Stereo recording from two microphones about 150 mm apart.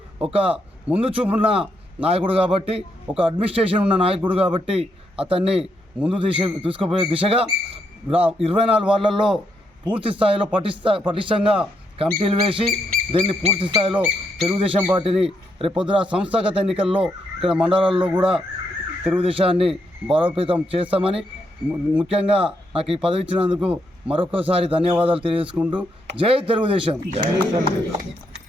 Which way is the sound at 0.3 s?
40° right (ahead or behind).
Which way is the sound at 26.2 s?
40° right (ahead or behind).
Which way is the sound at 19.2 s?
35° right (ahead or behind).